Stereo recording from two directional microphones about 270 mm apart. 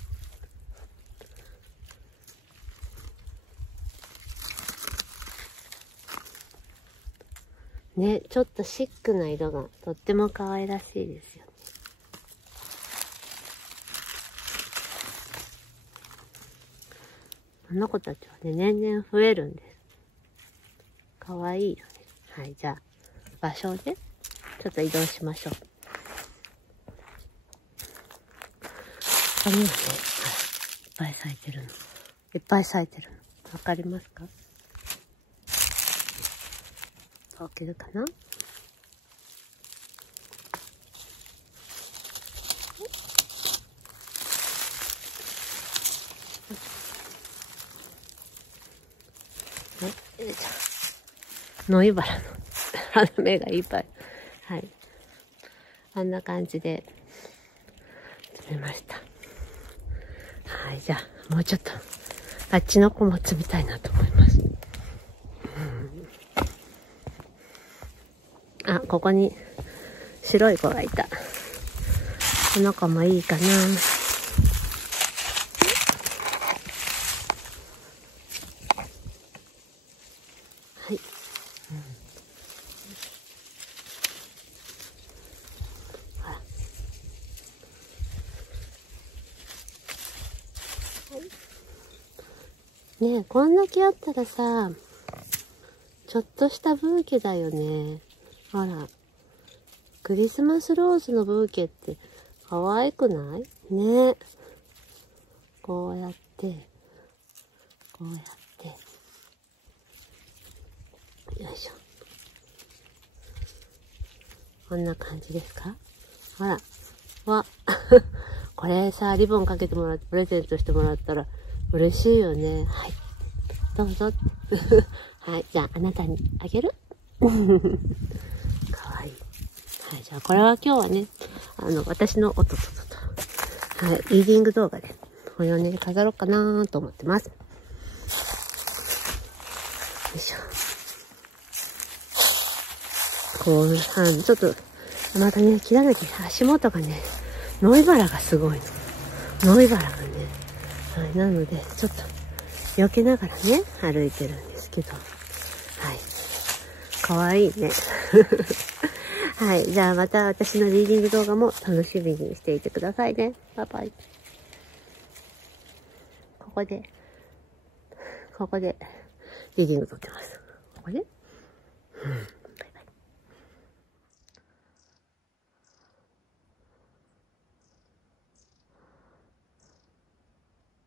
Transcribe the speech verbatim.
ね、ちょっとシックな色がとっても可愛らしいですよね。この子たちはね、年々増えるんです。可愛いよね。はい、じゃあ、場所をね、ちょっと移動しましょう。ここにはね、いっぱい咲いてるの。いっぱい咲いてるの。わかりますか？開けるかな？ノイバラの花芽がいっぱい。はい。あんな感じで詰めました。はい。じゃあ、もうちょっと、あっちの子も摘みたいなと思います。うん、あ、ここに白い子がいた。この子もいいかな。ねえ、こんだけあったらさ、ちょっとしたブーケだよね。ほら、クリスマスローズのブーケって可愛くないねえ。こうやって、こうやって、よいしょ。こんな感じですか？ほら、わ、これさ、リボンかけてもらって、プレゼントしてもらったら、嬉しいよね。はい。どうぞ。はい。じゃあ、あなたにあげる。かわいい。はい。じゃあ、これは今日はね、あの、私の、おっとっとっと。はい。リーディング動画で、これをね、飾ろうかなーと思ってます。よいしょ。こう、あの、ちょっと、またね、切らなきゃ、足元がね、ノイバラがすごいの。ノイバラがね、はい、なので、ちょっと、避けながらね、歩いてるんですけど。はい。かわいいね。はい。じゃあまた私のリーディング動画も楽しみにしていてくださいね。バイバイ。ここで、ここで、リーディング撮ってます。ここで、うん。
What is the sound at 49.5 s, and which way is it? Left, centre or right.
Crumpling, centre.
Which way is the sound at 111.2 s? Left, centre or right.
Centre.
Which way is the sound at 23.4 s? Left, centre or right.
Centre.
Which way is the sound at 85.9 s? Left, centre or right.
Centre.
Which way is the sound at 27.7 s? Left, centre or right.
Centre.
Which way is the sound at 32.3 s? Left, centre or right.
Centre.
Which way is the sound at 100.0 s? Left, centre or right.
Centre.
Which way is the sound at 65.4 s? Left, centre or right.
Centre.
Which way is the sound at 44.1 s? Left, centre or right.
Centre.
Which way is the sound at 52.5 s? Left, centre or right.
Centre.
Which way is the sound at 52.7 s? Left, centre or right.
Centre.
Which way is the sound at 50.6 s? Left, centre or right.
Centre.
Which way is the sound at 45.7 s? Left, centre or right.
Right.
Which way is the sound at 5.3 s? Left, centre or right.
Centre.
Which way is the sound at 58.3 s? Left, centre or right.
Centre.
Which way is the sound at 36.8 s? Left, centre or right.
Centre.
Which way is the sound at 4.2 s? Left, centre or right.
Centre.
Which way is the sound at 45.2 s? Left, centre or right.
Centre.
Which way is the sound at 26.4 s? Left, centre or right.
Centre.